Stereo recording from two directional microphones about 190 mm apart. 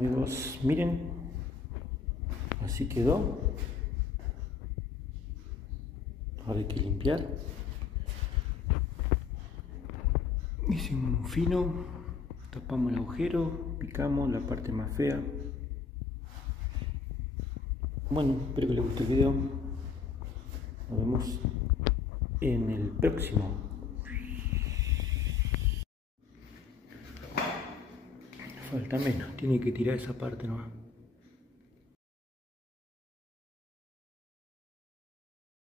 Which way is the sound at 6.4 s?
25° right (ahead or behind).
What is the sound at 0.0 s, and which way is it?
Speech, 15° right (ahead or behind).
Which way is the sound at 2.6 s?
15° right (ahead or behind).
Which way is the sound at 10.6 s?
Centre (ahead or behind).